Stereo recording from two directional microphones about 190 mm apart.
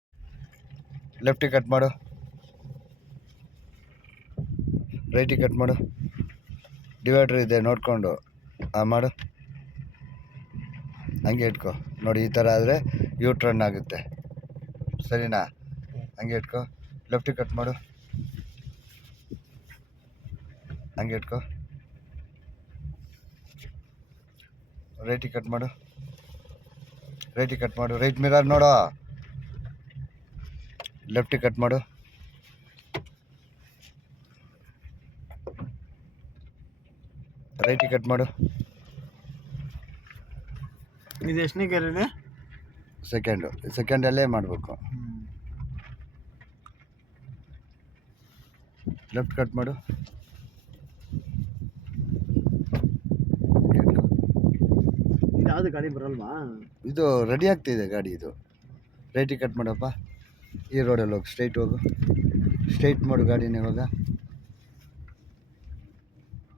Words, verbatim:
ಲೆಫ್ಟಿಗೆ cut ಮಾಡು, ರೈಟಿಗೆ cut ಮಾಡು, divider ಇದೆ ನೋಡಿಕೊಂಡು ಹಾಂ ಮಾಡು, ಹಂಗೆ ಇಟ್ಕೊ ನೋಡಿ. ಈ ಥರ ಆದರೆ ಯೂ ಟರ್ನ್ ಆಗುತ್ತೆ, ಸರಿನಾ? ಹಂಗೆ ಇಟ್ಕೊ. ಲೆಫ್ಟಿಗೆ ಕಟ್ ಮಾಡು, ಹಂಗೆ ಇಟ್ಕೊ. ರೈಟಿಗೆ ಕಟ್ ಮಾಡು, ರೈಟಿಗೆ ಕಟ್ ಮಾಡು, ರೈಟ್ ಮಿರರ್ ನೋಡೋ. ಲೆಫ್ಟಿಗೆ ಕಟ್ ಮಾಡು, ರೈಟಿಗೆ ಕಟ್ ಮಾಡು. ಇದು ಎಷ್ಟನೇ ಗೇರ್ ಇದೆ? ಸೆಕೆಂಡು. ಸೆಕೆಂಡಲ್ಲೇ ಮಾಡಬೇಕು. ಲೆಫ್ಟ್ ಕಟ್ ಮಾಡು, ಯಾವುದು ಗಾಡಿ ಬರಲ್ವಾ? ಇದು ರೆಡಿ ಆಗ್ತಿದೆ ಗಾಡಿ. ಇದು ರೈಟಿಗೆ ಕಟ್ ಮಾಡಪ್ಪ. ಈ ರೋಡಲ್ಲಿ ಹೋಗಿ ಸ್ಟ್ರೈಟ್ ಹೋಗು, ಸ್ಟ್ರೈಟ್ ಮಾಡು ಗಾಡಿನ ಇವಾಗ.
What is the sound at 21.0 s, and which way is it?
Speech, 15° right (ahead or behind).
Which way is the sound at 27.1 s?
15° right (ahead or behind).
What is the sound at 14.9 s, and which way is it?
Speech, 20° right (ahead or behind).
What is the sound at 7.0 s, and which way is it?
Speech, 15° left (ahead or behind).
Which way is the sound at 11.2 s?
20° left (ahead or behind).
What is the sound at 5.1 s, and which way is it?
Speech, 20° left (ahead or behind).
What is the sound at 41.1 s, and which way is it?
Speech, centre (ahead or behind).